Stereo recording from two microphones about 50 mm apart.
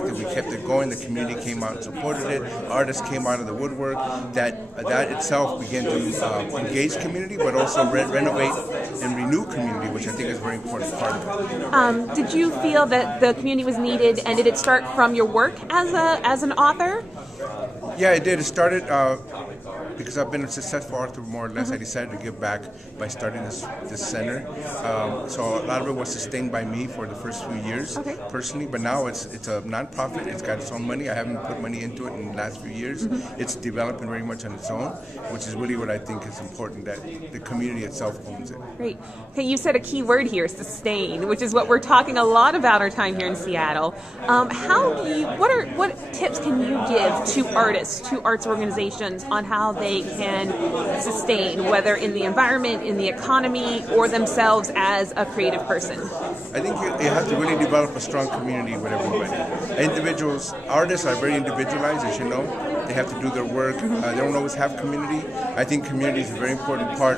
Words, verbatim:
We kept it going. The community came out and supported it. Artists came out of the woodwork. That that itself began to uh, engage community, but also re renovate and renew community, which I think is a very important part of it. Um, did you feel that the community was needed, and did it start from your work as a as an author? Yeah, it did. It started uh, because I've been a successful author more or less. Mm-hmm. I decided to give back by starting this this center. Um, so a lot of it was sustained by me for the first few years, okay. personally. But now it's it's a nonprofit. It's got its own money. I haven't put money into it in the last few years. Mm-hmm. It's developing very much on its own, which is really what I think is important, that the community itself owns it. Great. Okay, you said a key word here, sustain, which is what we're talking a lot about our time here in Seattle. Um, how do you? What are what tips can you give to artists, to arts organizations, on how they can sustain, whether in the environment, in the economy, or themselves as a creative person? I think you, you have to really develop a strong community with everybody. Individuals, artists are very individualized, as you know. They have to do their work. Mm-hmm. uh, they don't always have community. I think community is a very important part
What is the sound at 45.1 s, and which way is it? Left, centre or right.
A man's voice, centre.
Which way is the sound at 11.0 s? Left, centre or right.
Centre.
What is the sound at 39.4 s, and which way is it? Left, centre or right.
A woman's voice, right.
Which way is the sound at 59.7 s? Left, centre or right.
Centre.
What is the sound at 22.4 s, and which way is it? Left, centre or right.
A man's voice, centre.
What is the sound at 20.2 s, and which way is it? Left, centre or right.
A man's voice, centre.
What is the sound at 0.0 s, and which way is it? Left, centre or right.
A woman's voice, centre.